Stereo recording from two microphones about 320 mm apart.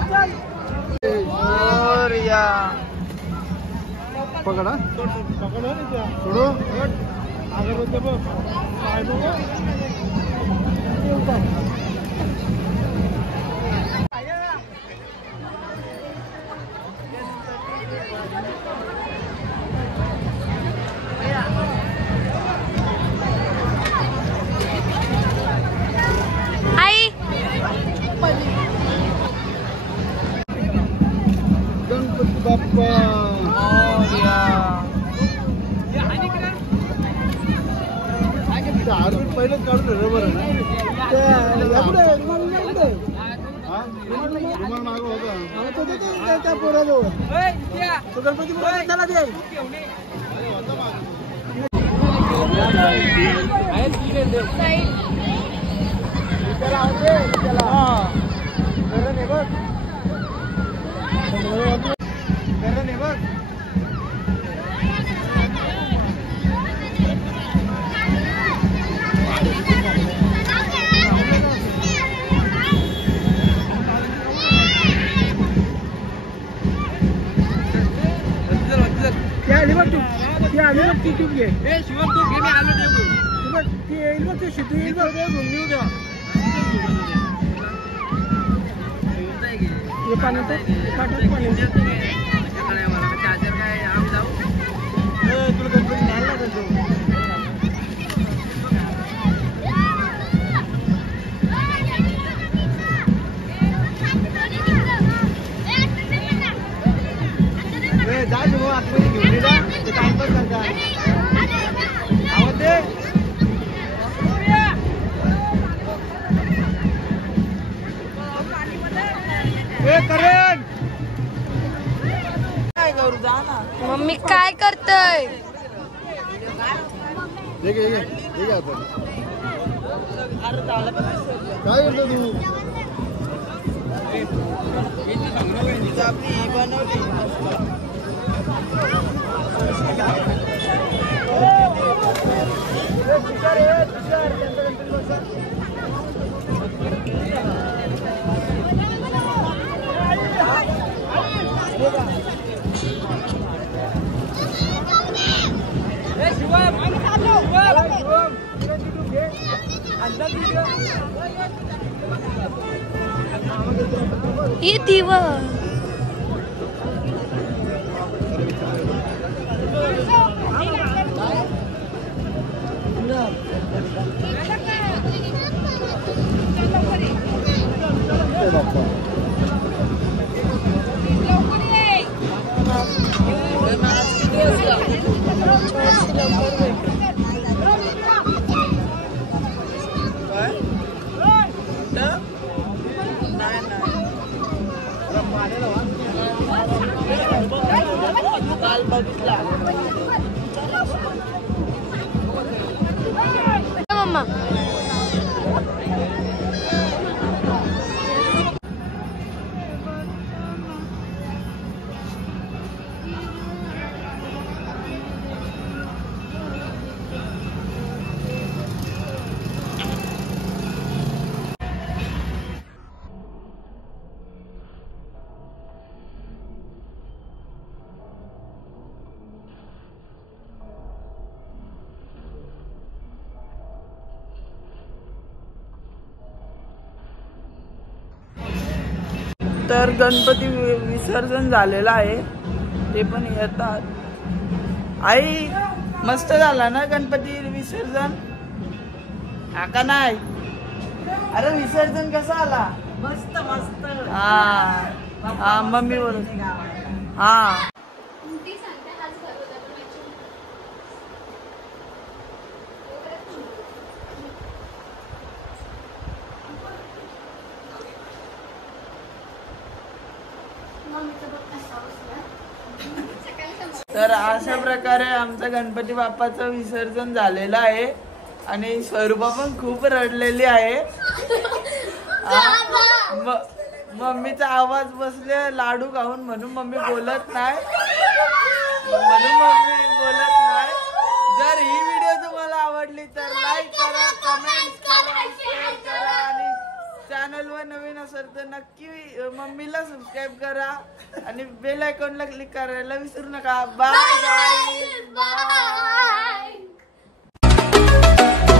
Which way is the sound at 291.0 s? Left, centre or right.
Centre.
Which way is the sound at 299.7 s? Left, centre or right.
Centre.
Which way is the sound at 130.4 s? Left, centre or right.
Right.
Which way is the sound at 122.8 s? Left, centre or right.
Centre.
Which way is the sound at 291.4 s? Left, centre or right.
Centre.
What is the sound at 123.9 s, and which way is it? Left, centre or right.
Speech, centre.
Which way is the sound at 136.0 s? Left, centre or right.
Right.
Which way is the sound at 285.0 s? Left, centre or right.
Centre.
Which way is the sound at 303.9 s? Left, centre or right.
Centre.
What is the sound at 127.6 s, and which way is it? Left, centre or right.
A man's voice, left.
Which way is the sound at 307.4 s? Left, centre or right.
Centre.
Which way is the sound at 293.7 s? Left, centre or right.
Centre.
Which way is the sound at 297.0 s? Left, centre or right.
Centre.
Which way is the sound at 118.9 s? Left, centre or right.
Centre.